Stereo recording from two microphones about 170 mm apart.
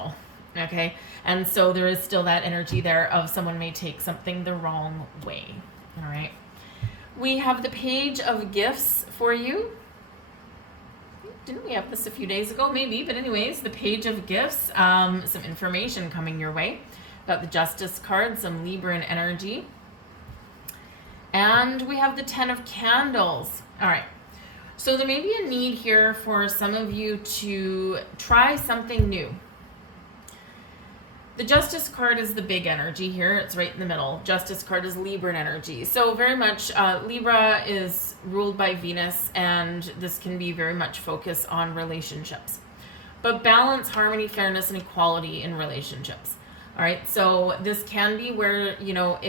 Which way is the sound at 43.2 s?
60° left (ahead or behind).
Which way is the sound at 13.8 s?
60° left (ahead or behind).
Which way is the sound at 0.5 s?
60° left (ahead or behind).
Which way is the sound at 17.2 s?
60° left (ahead or behind).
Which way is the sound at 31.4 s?
60° left (ahead or behind).